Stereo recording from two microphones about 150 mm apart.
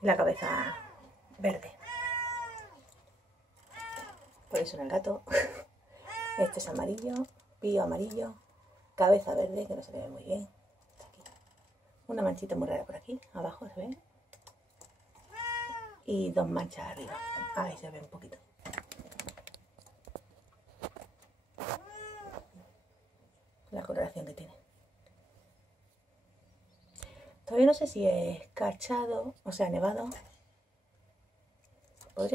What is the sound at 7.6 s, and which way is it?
Speech, 20° right (ahead or behind).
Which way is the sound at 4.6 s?
Centre (ahead or behind).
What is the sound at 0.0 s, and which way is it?
Speech, centre (ahead or behind).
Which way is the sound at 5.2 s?
10° right (ahead or behind).